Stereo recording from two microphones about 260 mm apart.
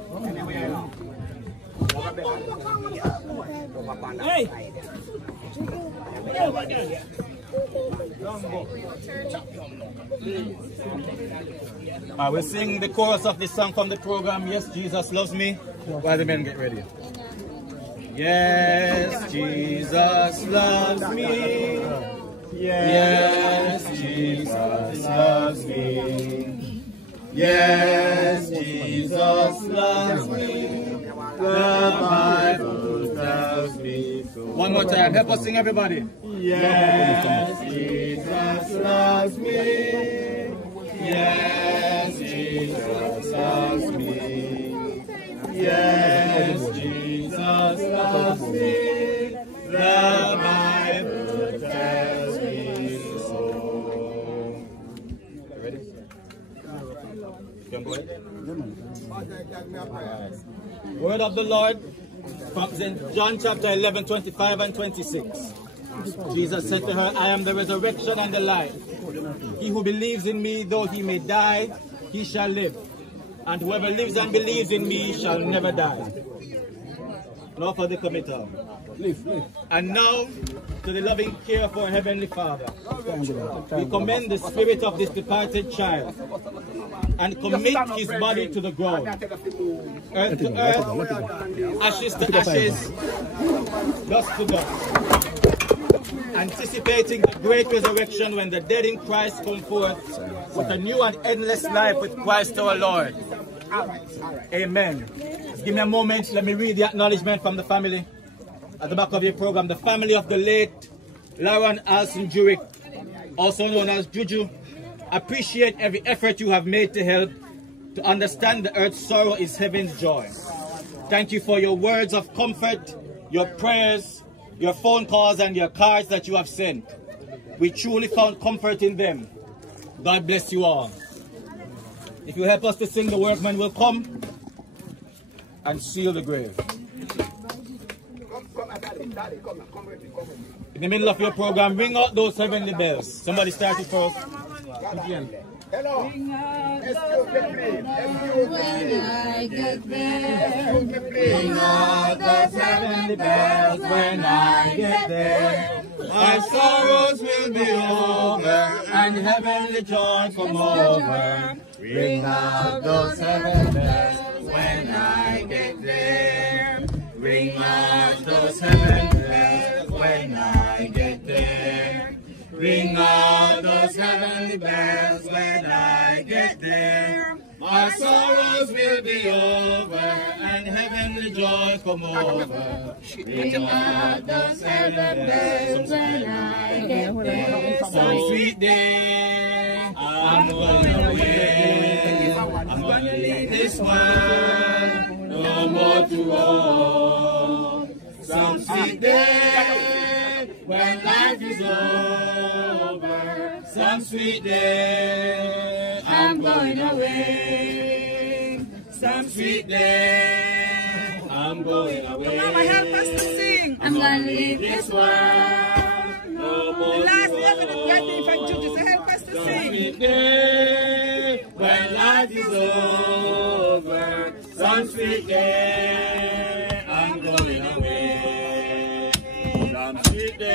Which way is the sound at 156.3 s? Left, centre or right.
Left.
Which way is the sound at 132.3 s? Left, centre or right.
Left.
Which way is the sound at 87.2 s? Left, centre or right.
Left.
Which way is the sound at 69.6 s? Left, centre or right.
Left.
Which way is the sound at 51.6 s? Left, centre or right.
Left.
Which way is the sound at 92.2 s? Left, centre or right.
Left.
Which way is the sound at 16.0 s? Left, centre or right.
Left.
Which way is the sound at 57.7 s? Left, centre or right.
Left.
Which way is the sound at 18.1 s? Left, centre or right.
Left.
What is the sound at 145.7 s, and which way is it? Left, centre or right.
Speech, left.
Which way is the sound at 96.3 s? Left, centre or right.
Left.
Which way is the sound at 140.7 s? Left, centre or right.
Left.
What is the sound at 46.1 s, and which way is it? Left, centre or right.
Chant, left.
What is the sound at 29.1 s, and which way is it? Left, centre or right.
Music, left.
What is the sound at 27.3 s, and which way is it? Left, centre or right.
Mantra, left.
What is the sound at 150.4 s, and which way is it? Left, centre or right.
Speech, left.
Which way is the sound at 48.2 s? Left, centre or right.
Left.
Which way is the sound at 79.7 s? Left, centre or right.
Left.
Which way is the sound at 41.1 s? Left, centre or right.
Left.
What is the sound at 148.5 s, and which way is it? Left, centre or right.
Chant, left.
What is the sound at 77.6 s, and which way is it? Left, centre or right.
Speech, left.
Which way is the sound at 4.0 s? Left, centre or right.
Right.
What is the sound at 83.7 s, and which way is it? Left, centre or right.
Speech, left.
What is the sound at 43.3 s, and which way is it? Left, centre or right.
Chant, left.